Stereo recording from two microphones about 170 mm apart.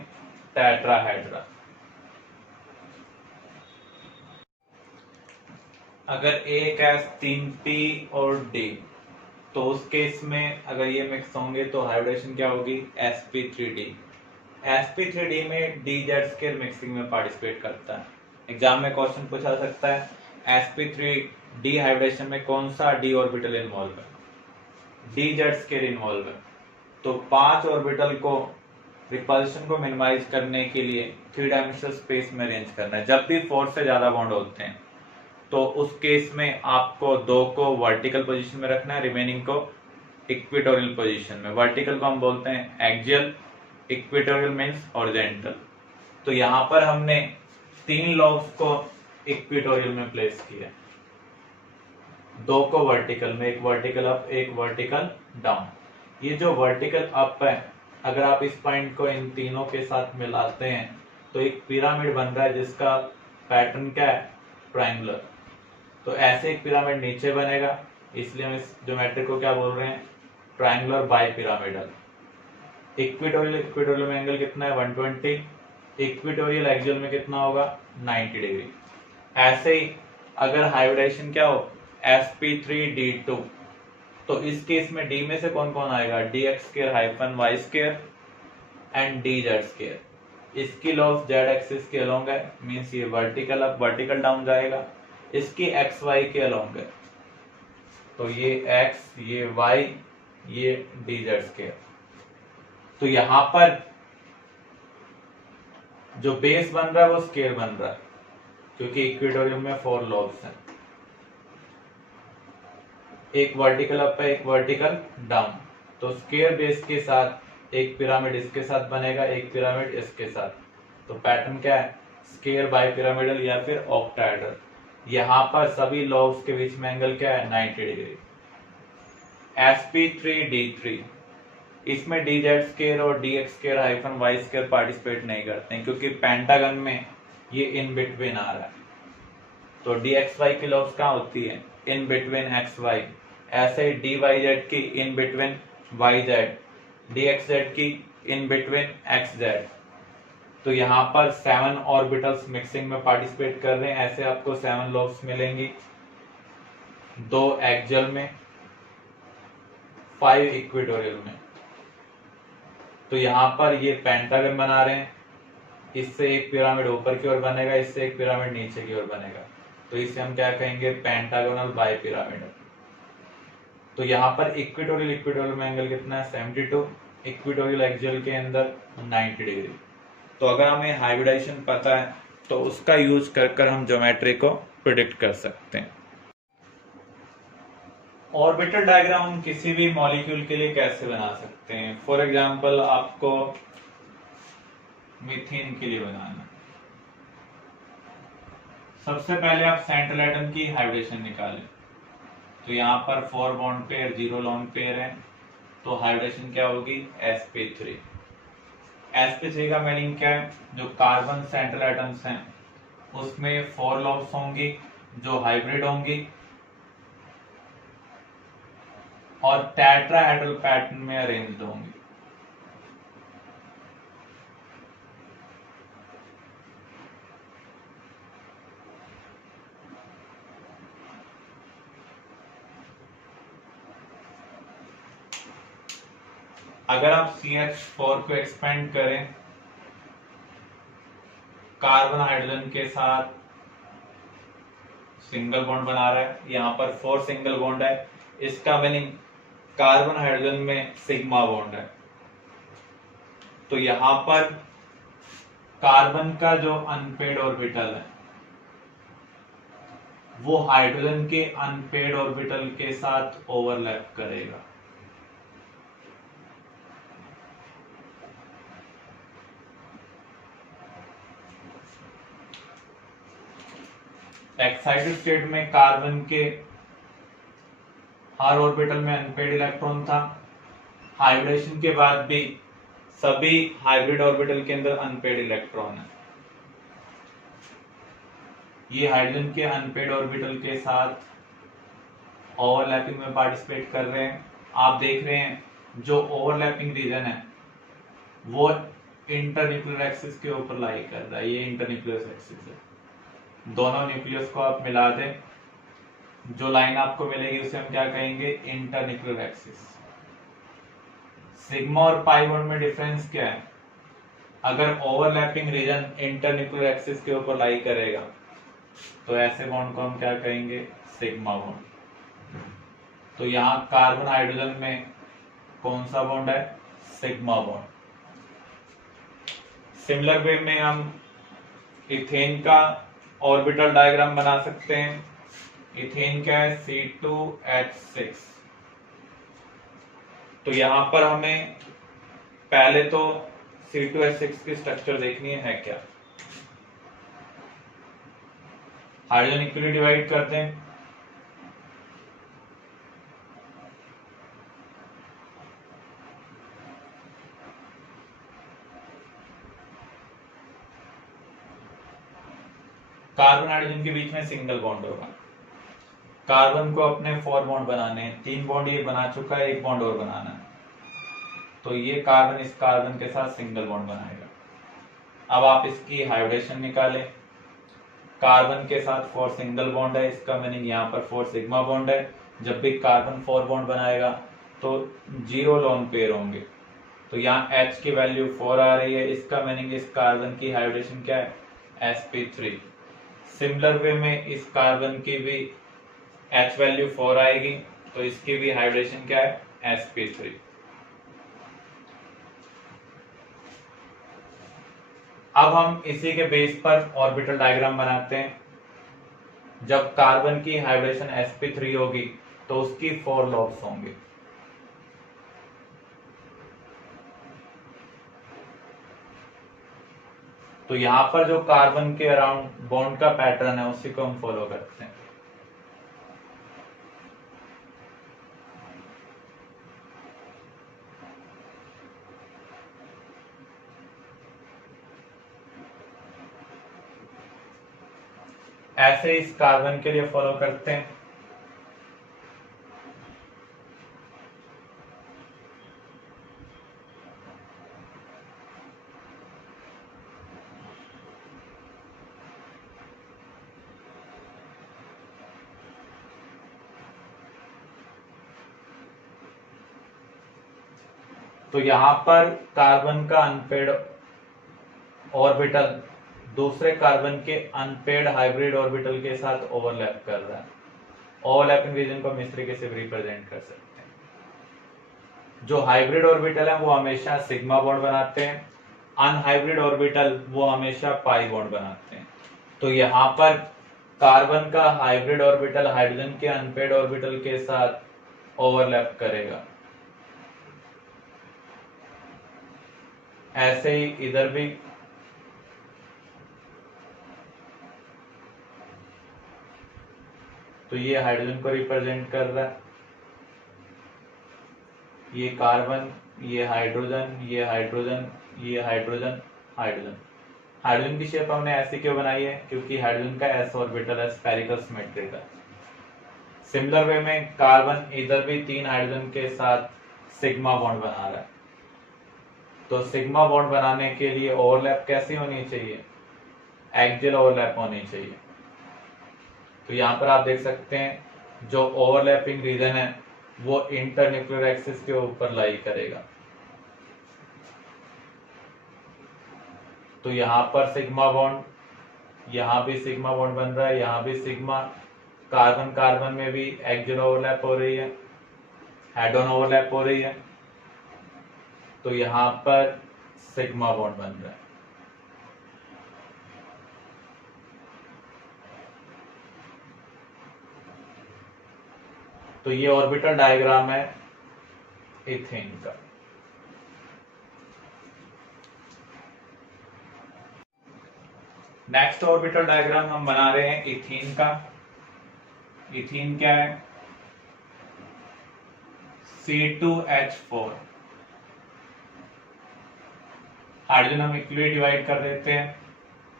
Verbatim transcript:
Tetrahedron. अगर एक S तीन पी और डी, तो उस केस में अगर ये मिक्स होंगे तो हाइब्रिडेशन क्या होगी, S P three D. S P three D में डी जेड स्केल मिक्सिंग में पार्टिसिपेट करता है। एग्जाम में क्वेश्चन पूछा सकता है S P three D hybridisation में कौन सा डी ऑर्बिटल इन्वॉल्व है, डी जेड स्केल इन्वॉल्व है। तो पांच ऑर्बिटल को रिपल्शन को मिनिमाइज करने के लिए थ्री डायमेंशनल स्पेस में अरेंज करना है। जब भी फोर से ज्यादा बॉन्ड होते हैं तो उस केस में आपको दो को वर्टिकल पोजीशन में रखना है, रिमेनिंग को इक्वेटोरियल पोजीशन में। वर्टिकल को हम बोलते हैं एक्सियल, इक्वेटोरियल मींस हॉरिजॉन्टल। तो यहाँ पर हमने तीन लॉग्स को इक्वेटोरियल में प्लेस किया, दो को वर्टिकल में, एक वर्टिकल अप एक वर्टिकल डाउन। ये जो वर्टिकल अप है, अगर आप इस पॉइंट को इन तीनों के साथ मिलाते हैं तो एक पिरामिड बन रहा है जिसका पैटर्न क्या है, ट्रायंगुलर। तो ऐसे एक पिरामिड नीचे बनेगा, इसलिए हम इस ज्योमेट्री को क्या बोल रहे हैं, triangular bi pyramidal. Equatorial equatorial में एंगल कितना है, वन ट्वेंटी। इक्वेटोरियल एक्सियल में कितना होगा, नाइंटी डिग्री। ऐसे ही अगर हाइब्रिडेशन क्या हो, S P three D to, तो इस केस में डी में से कौन कौन आएगा, D x square hyphen Y square and D Z square. इसकी लॉस जेड एक्सिस के अलोंग है, मींस ये वर्टिकल अप वर्टिकल डाउन जाएगा। इसकी एक्स वाई के अलोंग है, तो ये एक्स ये वाई ये डी जेड स्क्वायर। तो यहां पर जो बेस बन रहा है वो स्क्वायर बन रहा है, क्योंकि इक्वेटोरियल में फोर लॉब्स हैं, एक वर्टिकल अप है एक वर्टिकल डाउन। तो स्क्वायर बेस के साथ एक पिरामिड इसके साथ बनेगा, एक पिरामिड इसके साथ। तो पैटर्न क्या है, स्क्वायर बाई पिरामिडल या फिर ऑक्टाहेड्रल। यहाँ पर सभी लॉग्स के बीच में एंगल क्या है, ninety degree. S P three D three, इसमें डी जेड स्क्वायर और D x square hyphen Y square participate नहीं करते हैं, क्योंकि पेंटागन में ये इन बिटवीन आ रहा है। तो डी एक्स वाई की लॉग्स कहाँ होती है, इन बिटवीन एक्स वाई। ऐसे ही डी वाई जेड की in between Y Z, D x Z की इन बिटवीन एक्स जेड। तो यहाँ पर सेवन ऑर्बिटल्स मिक्सिंग में पार्टिसिपेट कर रहे हैं। ऐसे आपको सेवन लॉग्स मिलेंगी, दो एक्सियल में, फाइव इक्वेटोरियल में। तो यहाँ पर ये पेंटागन बना रहे हैं, इससे एक पिरामिड ऊपर की ओर बनेगा, इससे एक पिरामिड नीचे की ओर बनेगा, तो इसे हम क्या कहेंगे, पेंटागोनल बाई पिरामिड। तो यहाँ पर इक्वेटोरियल इक्वेटोरियल में एंगल कितना है, सेवेंटी टू, इक्वेटोरियल एक्सियल के अंदर नाइंटी डिग्री। तो अगर हमें हाइब्रिडाइजेशन पता है तो उसका यूज कर कर हम ज्योमेट्री को प्रिडिक्ट कर सकते हैं। ऑर्बिटल डायग्राम हम किसी भी मॉलिक्यूल के लिए कैसे बना सकते हैं। फॉर एग्जांपल आपको मीथेन के लिए बनाना, सबसे पहले आप सेंट्रल एटम की हाइब्रिडेशन निकालें। तो यहाँ पर four bond pair, zero lone pair है, तो हाइब्रिडेशन क्या होगी, S P three. S P three का मीनिंग क्या है, जो कार्बन सेंट्रल एटम्स हैं उसमें फोर लोब्स होंगी जो हाइब्रिड होंगी, और टेट्राहेड्रल पैटर्न में अरेंज्ड होंगी। अगर आप सी एच फोर को एक्सपेंड करें कार्बन हाइड्रोजन के साथ सिंगल बॉन्ड बना रहा है, यहां पर फोर सिंगल बॉन्ड है, इसका मीनिंग कार्बन हाइड्रोजन में सिग्मा बॉन्ड है। तो यहां पर कार्बन का जो अनपेड ऑर्बिटल है वो हाइड्रोजन के अनपेड ऑर्बिटल के साथ ओवरलैप करेगा। एक्साइटेड स्टेट में कार्बन के हर ऑर्बिटल में अनपेड इलेक्ट्रॉन था, हाइब्रिडेशन के बाद भी सभी हाइब्रिड ऑर्बिटल के अंदर अनपेड इलेक्ट्रॉन है। ये हाइड्रोजन के अनपेड ऑर्बिटल के साथ ओवरलैपिंग में पार्टिसिपेट कर रहे हैं। आप देख रहे हैं जो ओवरलैपिंग रीजन है वो इंटरन्यूक्लियर एक्सिस के ऊपर लाई कर रहा है, ये इंटरन्यूक्लियर एक्सिस है। दोनों न्यूक्लियस को आप मिला दें जो लाइन आपको मिलेगी उसे हम क्या कहेंगे, इंटरन्यूक्लियर एक्सिस। सिग्मा और पाई बॉन्ड में डिफरेंस क्या है, अगर ओवरलैपिंग रीजन इंटरन्यूक्लियर एक्सिस के ऊपर लाई करेगा तो ऐसे बॉन्ड को हम क्या कहेंगे, सिग्मा बॉन्ड। तो यहाँ कार्बन हाइड्रोजन में कौन सा बॉन्ड है, सिग्मा बॉन्ड। सिमिलर वे में हम इथेन का ऑर्बिटल डायग्राम बना सकते हैं। इथेन क्या है, सी टू एच सिक्स। तो यहां पर हमें पहले तो सी टू एच सिक्स की स्ट्रक्चर देखनी है, है क्या। हाइड्रोजन इक्वली डिवाइड करते हैं, कार्बन हाइड्रोजन के बीच में सिंगल बॉन्ड होगा। कार्बन को अपने फोर बॉन्ड बनाने हैं, तीन बॉन्ड ये बना चुका है, एक बॉन्ड और बनाना है, तो ये कार्बन इस कार्बन के साथ सिंगल बॉन्ड बनाएगा। अब आप इसकी हाइब्रिडेशन निकालें, कार्बन के साथ फोर सिंगल बॉन्ड है, इसका मीनिंग यहाँ पर फोर सिग्मा बॉन्ड है। जब भी कार्बन फोर बॉन्ड बनाएगा तो जीरो लोन पेयर होंगे, तो यहाँ H की वैल्यू फोर आ रही है, इसका मीनिंग इस कार्बन की हाइब्रिडेशन क्या है, S P three. Similar way में इस कार्बन की भी H वैल्यू फोर आएगी, तो इसकी भी हाइब्रिडेशन क्या है, एस पी थ्री। अब हम इसी के बेस पर ऑर्बिटल डायग्राम बनाते हैं। जब कार्बन की हाइब्रिडेशन एस पी थ्री होगी तो उसकी फोर लॉब्स होंगे। तो यहां पर जो कार्बन के अराउंड बॉन्ड का पैटर्न है उसी को हम फॉलो करते हैं। ऐसे इस कार्बन के लिए फॉलो करते हैं। तो यहां पर कार्बन का अनपेयर्ड ऑर्बिटल दूसरे कार्बन के अनपेयर्ड हाइब्रिड ऑर्बिटल के साथ ओवरलैप कर रहा है। ओवरलैपिंग रीजन को हम इस तरीके से रिप्रेजेंट कर सकते हैं। जो हाइब्रिड ऑर्बिटल है वो हमेशा सिग्मा बॉन्ड बनाते हैं, अनहाइब्रिड ऑर्बिटल वो हमेशा पाई बॉन्ड बनाते हैं। तो यहाँ पर कार्बन का हाइब्रिड ऑर्बिटल हाइड्रोजन के अनपेयर्ड ऑर्बिटल के साथ ओवरलैप करेगा। ऐसे ही इधर भी तो ये हाइड्रोजन को रिप्रेजेंट कर रहा है, ये कार्बन, ये हाइड्रोजन, ये हाइड्रोजन, ये हाइड्रोजन, हाइड्रोजन। हाइड्रोजन की शेप हमने ऐसी क्यों बनाई है, क्योंकि हाइड्रोजन का एस ऑर्बिटल है स्फेरिकल सिमेट्रिकल। सिमिलर वे में कार्बन इधर भी तीन हाइड्रोजन के साथ सिग्मा बॉन्ड बना रहा है। तो सिग्मा बॉन्ड बनाने के लिए ओवरलैप कैसी होनी चाहिए, एक्सियल ओवरलैप होनी चाहिए। तो यहाँ पर आप देख सकते हैं जो ओवरलैपिंग रीजन है वो इंटरन्यूक्लियर एक्सिस के ऊपर लाई करेगा। तो यहाँ पर सिग्मा बॉन्ड, यहाँ भी सिग्मा बॉन्ड बन रहा है, यहाँ भी सिग्मा, कार्बन कार्बन में भी एक्सियल ओवरलैप हो रही है, हेड ऑन ओवरलैप हो रही है। तो यहाँ पर सिग्मा बॉन्ड बन रहा है। तो ये ऑर्बिटल डायग्राम है इथेन का। नेक्स्ट ऑर्बिटल डायग्राम हम बना रहे हैं इथीन का। इथीन क्या है, सी टू एच फोर। हाइड्रोजन हम इक्वली डिवाइड कर देते हैं।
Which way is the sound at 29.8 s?
25° right (ahead or behind).